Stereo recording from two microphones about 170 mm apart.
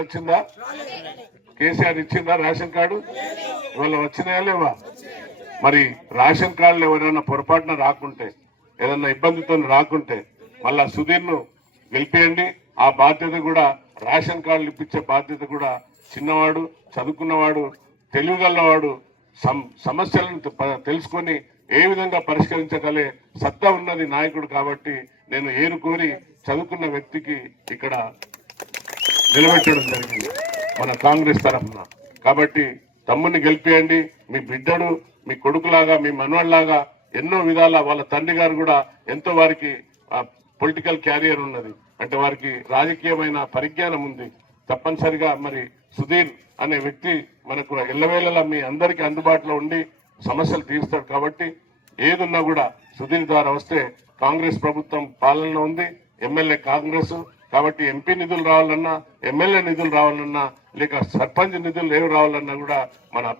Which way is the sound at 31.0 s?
25° right (ahead or behind).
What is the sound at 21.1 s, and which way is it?
Speech, 30° right (ahead or behind).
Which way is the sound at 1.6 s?
30° right (ahead or behind).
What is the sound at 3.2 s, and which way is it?
A man's voice, 35° left (ahead or behind).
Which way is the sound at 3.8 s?
30° right (ahead or behind).